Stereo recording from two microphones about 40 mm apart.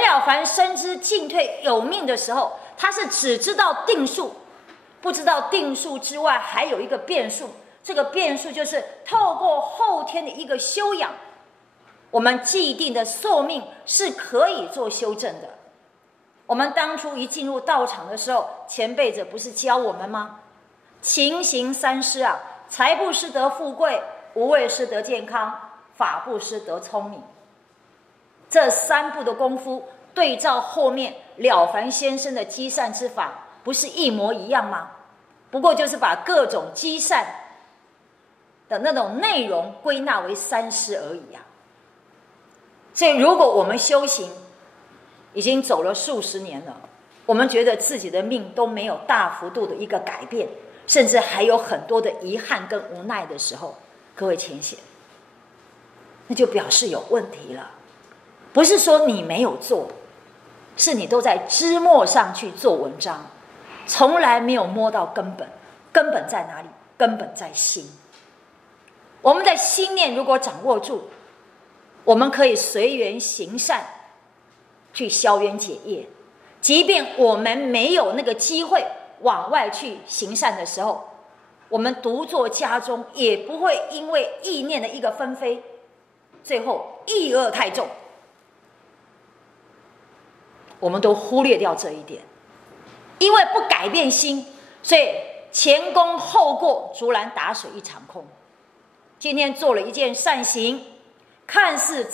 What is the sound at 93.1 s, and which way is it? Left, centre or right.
A woman's voice, right.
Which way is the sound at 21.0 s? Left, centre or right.
Right.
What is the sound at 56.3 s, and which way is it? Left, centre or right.
A woman's voice, right.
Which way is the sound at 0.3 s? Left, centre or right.
Right.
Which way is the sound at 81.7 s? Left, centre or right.
Right.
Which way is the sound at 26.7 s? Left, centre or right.
Right.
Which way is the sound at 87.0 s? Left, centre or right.
Right.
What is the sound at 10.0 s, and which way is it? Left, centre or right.
A woman's voice, right.